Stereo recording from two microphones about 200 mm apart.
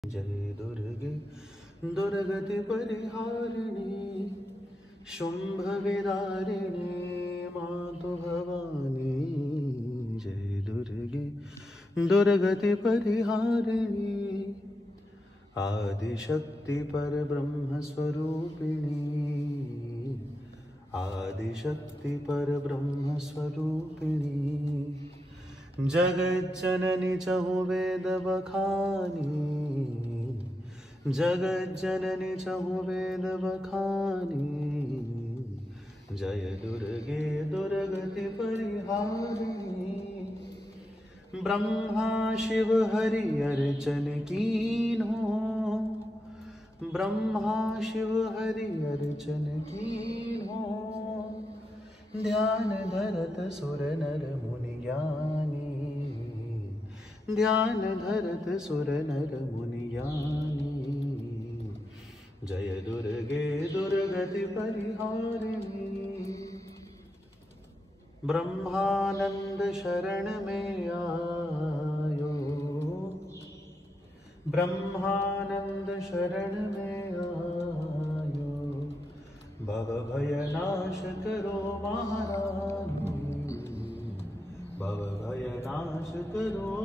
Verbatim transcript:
जय दुर्गे दुर्गति परिहारिणी शुंभविदारिणी मातु भवानी। जय दुर्गे दुर्गति परिहारिणी आदिशक्ति पर ब्रह्म स्वरूपिणी। आदिशक्ति पर ब्रह्म स्वरूपिणी जगत जननी चहु वेद बखानी। जगत जननी चहु वेद बखानी। जय दुर्गे दुर्गति परिहारिणी ब्रह्मा शिव हरि अर्चन कीन्हो। ब्रह्मा शिव हरि अर्चन कीन्हो ध्यान धरत सुर नर मुनि ज्ञानी। ध्यान धरत सुर नर मुनि ज्ञानी। जय दुर्गे दुर्गति परिहारिणी ब्रह्मानंद शरण में आयो। ब्रह्मानंद शरण में आयो भव भय नाश करो महारानी। भव भय नाश करो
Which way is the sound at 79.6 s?
15° left (ahead or behind).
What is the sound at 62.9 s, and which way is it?
Mantra, 15° left (ahead or behind).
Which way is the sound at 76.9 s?
15° left (ahead or behind).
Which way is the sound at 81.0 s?
5° right (ahead or behind).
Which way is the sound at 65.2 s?
10° left (ahead or behind).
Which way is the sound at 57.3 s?
5° right (ahead or behind).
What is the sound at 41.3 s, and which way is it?
Mantra, 5° right (ahead or behind).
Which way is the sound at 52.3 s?
5° right (ahead or behind).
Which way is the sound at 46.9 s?
5° right (ahead or behind).